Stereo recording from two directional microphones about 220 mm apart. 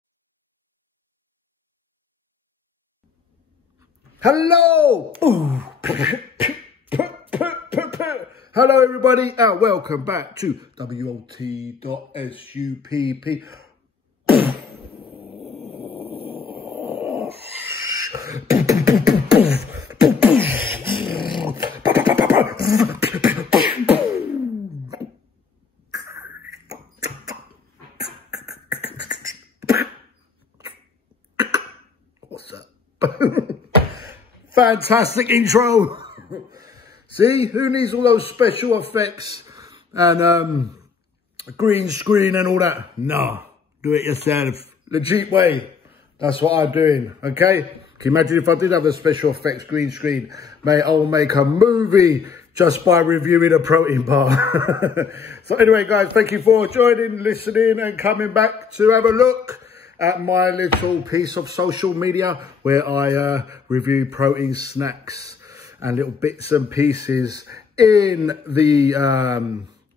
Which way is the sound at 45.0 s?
25° left (ahead or behind).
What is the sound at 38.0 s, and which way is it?
A man's voice, 25° left (ahead or behind).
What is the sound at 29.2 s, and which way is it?
Beatboxing, 15° right (ahead or behind).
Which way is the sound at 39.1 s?
15° right (ahead or behind).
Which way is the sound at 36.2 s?
15° right (ahead or behind).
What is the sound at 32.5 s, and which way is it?
Hiccup, 15° right (ahead or behind).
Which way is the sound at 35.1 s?
10° right (ahead or behind).